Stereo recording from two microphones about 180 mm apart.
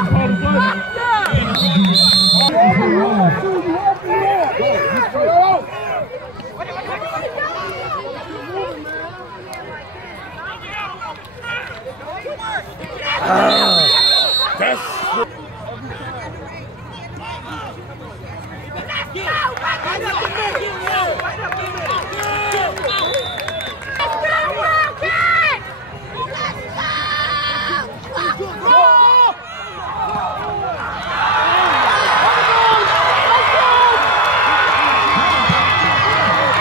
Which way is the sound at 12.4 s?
15° right (ahead or behind).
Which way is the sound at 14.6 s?
55° left (ahead or behind).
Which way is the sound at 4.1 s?
55° right (ahead or behind).